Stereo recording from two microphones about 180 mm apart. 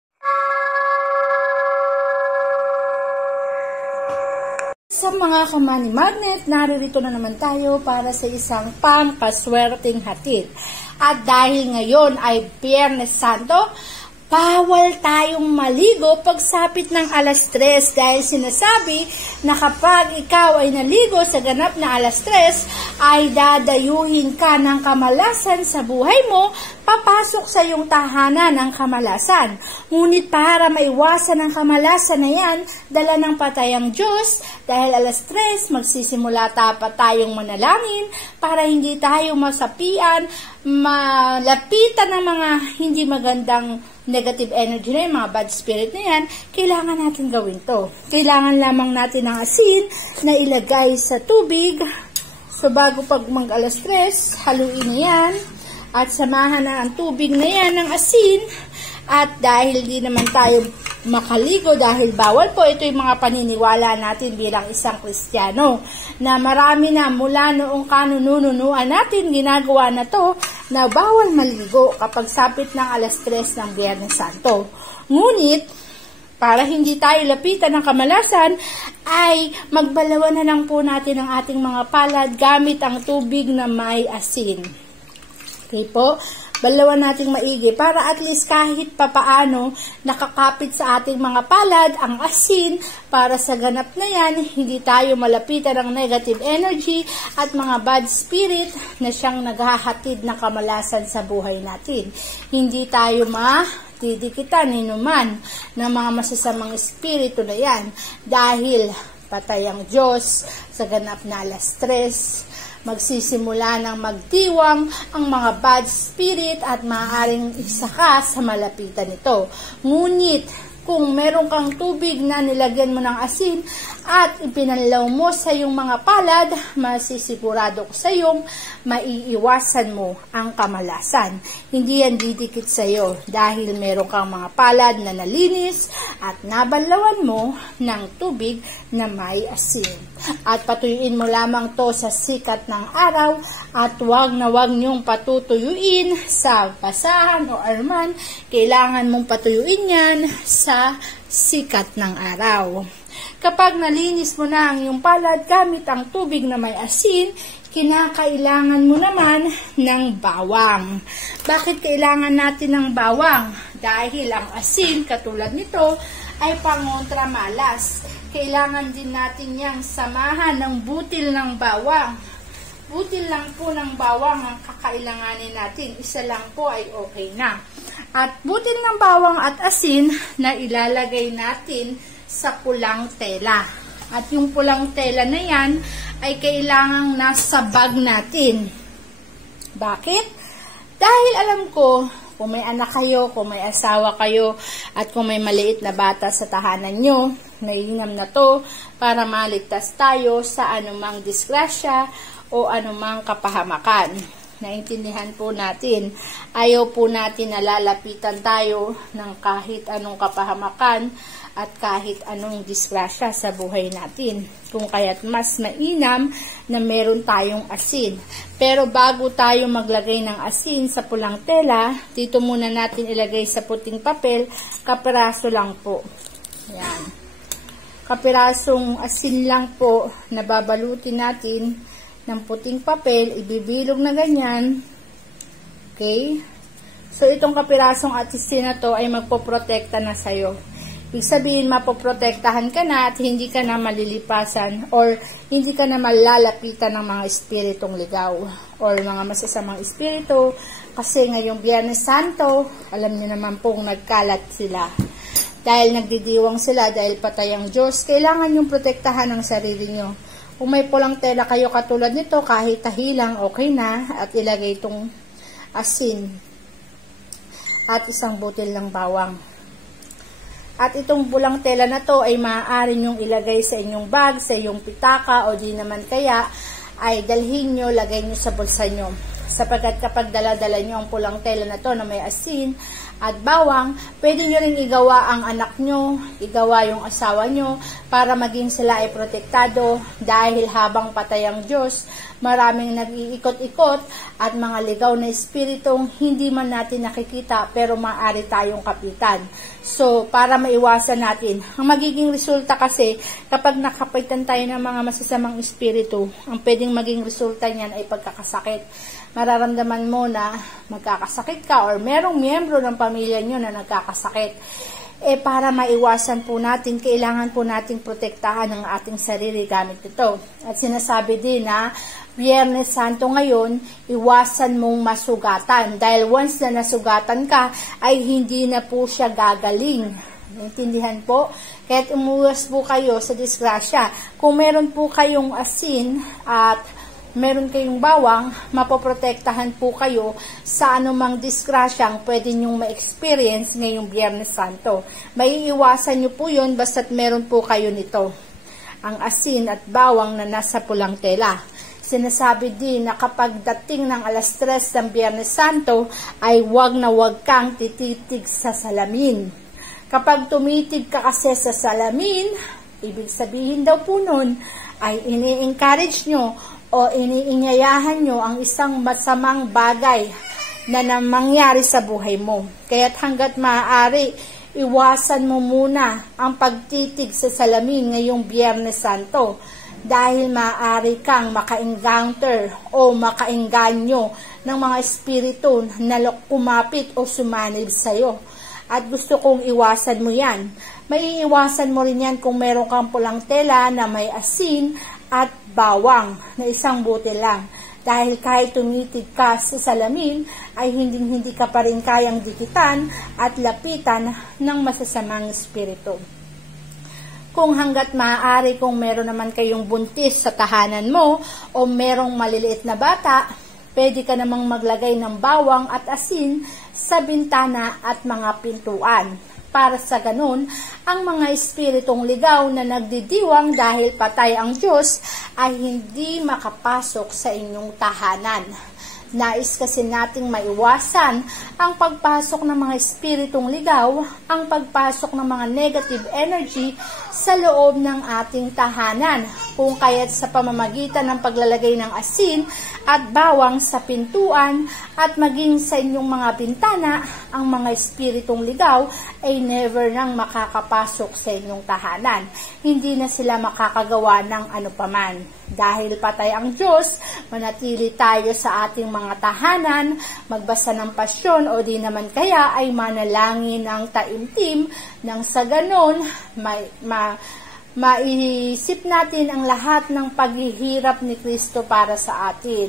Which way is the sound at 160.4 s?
25° left (ahead or behind).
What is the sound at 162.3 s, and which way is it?
Speech, 5° left (ahead or behind).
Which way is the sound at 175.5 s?
20° right (ahead or behind).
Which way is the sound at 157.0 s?
35° left (ahead or behind).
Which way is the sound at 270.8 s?
15° left (ahead or behind).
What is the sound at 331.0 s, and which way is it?
A woman's voice, 15° left (ahead or behind).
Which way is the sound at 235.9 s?
15° left (ahead or behind).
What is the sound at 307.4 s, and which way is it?
A woman's voice, 10° left (ahead or behind).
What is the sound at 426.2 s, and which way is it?
A woman's voice, centre (ahead or behind).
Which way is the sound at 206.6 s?
Centre (ahead or behind).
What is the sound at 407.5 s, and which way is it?
A woman's voice, 10° left (ahead or behind).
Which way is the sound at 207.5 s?
15° right (ahead or behind).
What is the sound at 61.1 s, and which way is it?
A woman's voice, 25° left (ahead or behind).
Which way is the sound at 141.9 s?
10° left (ahead or behind).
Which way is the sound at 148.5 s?
10° right (ahead or behind).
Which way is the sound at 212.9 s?
10° left (ahead or behind).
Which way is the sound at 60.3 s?
10° left (ahead or behind).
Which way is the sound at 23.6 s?
10° left (ahead or behind).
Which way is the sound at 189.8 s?
10° left (ahead or behind).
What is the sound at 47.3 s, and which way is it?
A woman's voice, 10° left (ahead or behind).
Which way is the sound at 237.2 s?
15° left (ahead or behind).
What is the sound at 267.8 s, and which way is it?
A woman's voice, 15° left (ahead or behind).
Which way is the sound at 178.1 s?
20° left (ahead or behind).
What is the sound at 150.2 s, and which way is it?
Female singing, 25° right (ahead or behind).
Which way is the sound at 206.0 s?
10° left (ahead or behind).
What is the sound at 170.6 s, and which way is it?
A woman's voice, 10° right (ahead or behind).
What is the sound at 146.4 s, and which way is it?
A woman's voice, 20° left (ahead or behind).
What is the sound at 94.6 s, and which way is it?
A woman's voice, 10° left (ahead or behind).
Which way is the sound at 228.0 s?
15° left (ahead or behind).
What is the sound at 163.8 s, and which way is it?
A woman's voice, 10° right (ahead or behind).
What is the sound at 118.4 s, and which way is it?
A woman's voice, 10° left (ahead or behind).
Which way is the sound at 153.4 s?
5° left (ahead or behind).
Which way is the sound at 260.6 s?
20° left (ahead or behind).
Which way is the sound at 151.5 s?
25° right (ahead or behind).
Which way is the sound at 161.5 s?
20° right (ahead or behind).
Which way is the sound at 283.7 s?
10° left (ahead or behind).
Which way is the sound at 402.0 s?
10° left (ahead or behind).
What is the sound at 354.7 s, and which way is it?
A woman's voice, 10° left (ahead or behind).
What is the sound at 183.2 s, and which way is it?
A woman's voice, 10° left (ahead or behind).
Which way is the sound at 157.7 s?
45° left (ahead or behind).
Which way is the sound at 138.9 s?
15° left (ahead or behind).